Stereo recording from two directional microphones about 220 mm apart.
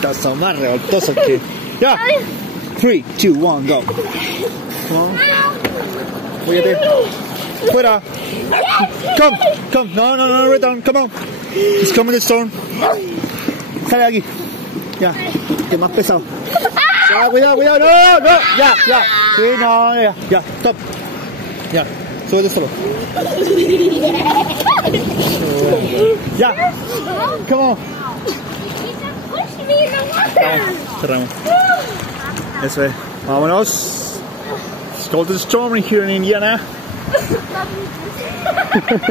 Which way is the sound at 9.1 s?
50° right (ahead or behind).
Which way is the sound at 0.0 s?
50° right (ahead or behind).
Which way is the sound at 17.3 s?
50° right (ahead or behind).